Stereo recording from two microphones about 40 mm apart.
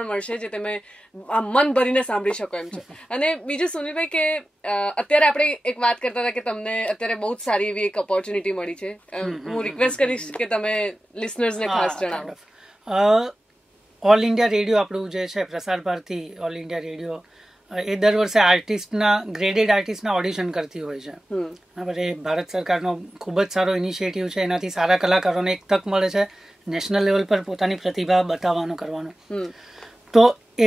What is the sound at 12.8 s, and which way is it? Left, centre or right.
Speech, centre.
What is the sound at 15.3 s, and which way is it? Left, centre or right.
Speech, centre.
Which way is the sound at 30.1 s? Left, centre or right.
Centre.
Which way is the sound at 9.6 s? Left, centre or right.
Left.